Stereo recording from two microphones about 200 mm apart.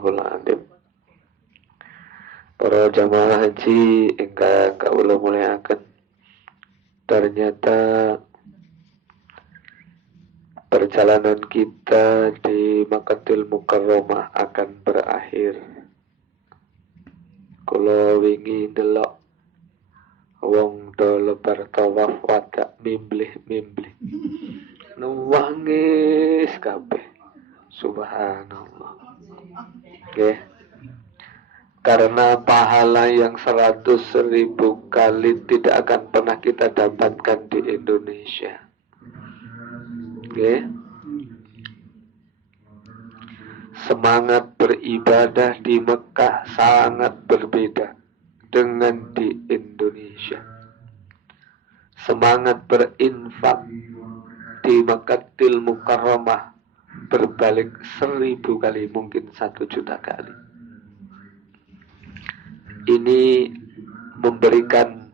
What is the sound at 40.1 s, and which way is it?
Speech, 45° right (ahead or behind).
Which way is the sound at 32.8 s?
45° right (ahead or behind).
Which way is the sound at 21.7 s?
50° right (ahead or behind).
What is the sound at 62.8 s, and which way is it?
Speech, 45° right (ahead or behind).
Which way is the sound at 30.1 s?
45° right (ahead or behind).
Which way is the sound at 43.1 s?
45° right (ahead or behind).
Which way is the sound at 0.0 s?
45° right (ahead or behind).